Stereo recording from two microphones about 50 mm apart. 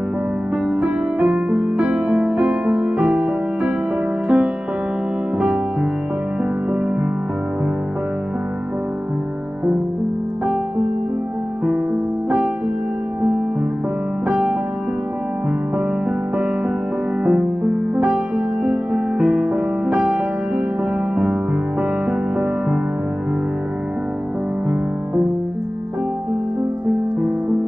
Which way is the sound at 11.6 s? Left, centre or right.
Centre.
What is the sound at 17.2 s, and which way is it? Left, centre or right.
Music, right.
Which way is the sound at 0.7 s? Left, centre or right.
Right.